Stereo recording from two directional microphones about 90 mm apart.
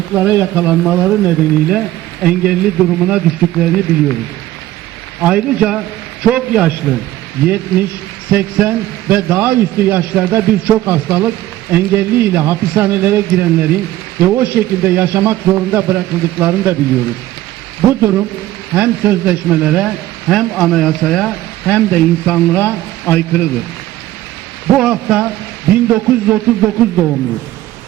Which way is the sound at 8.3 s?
20° right (ahead or behind).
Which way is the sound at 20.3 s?
Centre (ahead or behind).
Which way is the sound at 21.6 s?
20° left (ahead or behind).